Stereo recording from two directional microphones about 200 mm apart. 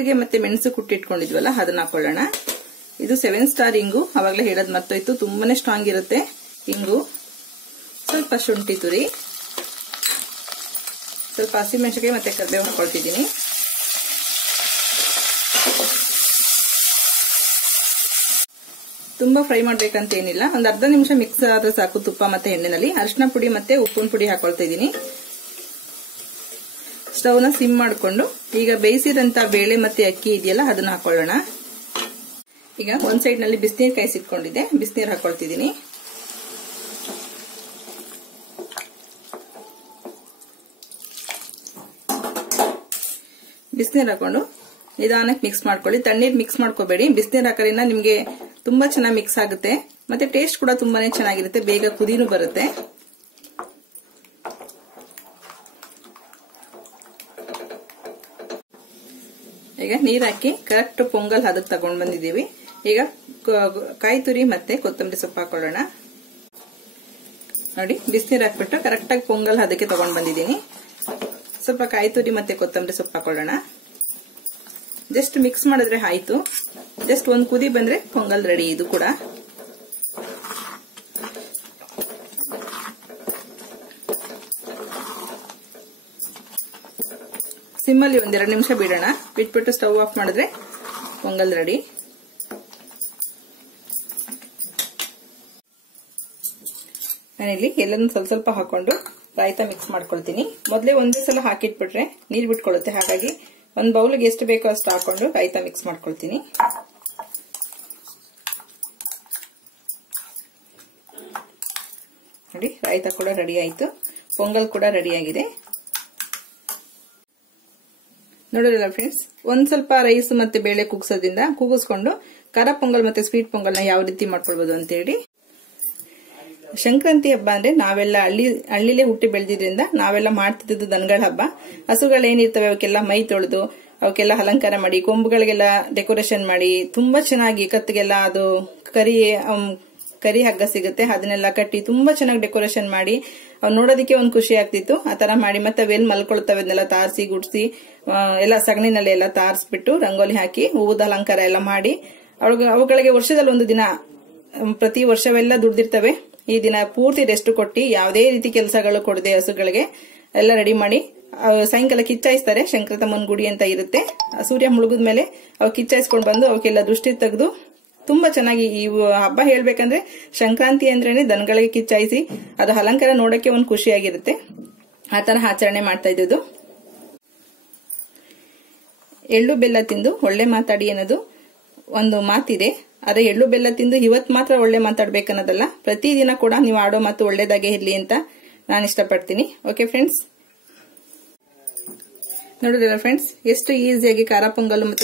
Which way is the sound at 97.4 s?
45° right (ahead or behind).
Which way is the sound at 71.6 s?
55° right (ahead or behind).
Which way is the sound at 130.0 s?
40° right (ahead or behind).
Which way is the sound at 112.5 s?
40° right (ahead or behind).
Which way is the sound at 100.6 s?
40° right (ahead or behind).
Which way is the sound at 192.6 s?
50° right (ahead or behind).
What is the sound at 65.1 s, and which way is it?
Speech, 55° right (ahead or behind).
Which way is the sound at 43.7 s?
55° right (ahead or behind).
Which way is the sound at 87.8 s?
55° right (ahead or behind).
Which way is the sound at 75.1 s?
55° right (ahead or behind).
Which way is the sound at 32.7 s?
55° right (ahead or behind).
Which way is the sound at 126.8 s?
40° right (ahead or behind).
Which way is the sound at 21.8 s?
50° right (ahead or behind).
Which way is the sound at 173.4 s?
40° right (ahead or behind).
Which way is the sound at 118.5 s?
50° right (ahead or behind).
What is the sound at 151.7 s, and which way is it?
A woman's voice, 45° right (ahead or behind).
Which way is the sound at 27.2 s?
55° right (ahead or behind).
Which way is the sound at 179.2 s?
40° right (ahead or behind).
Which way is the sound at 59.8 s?
55° right (ahead or behind).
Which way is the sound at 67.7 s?
50° right (ahead or behind).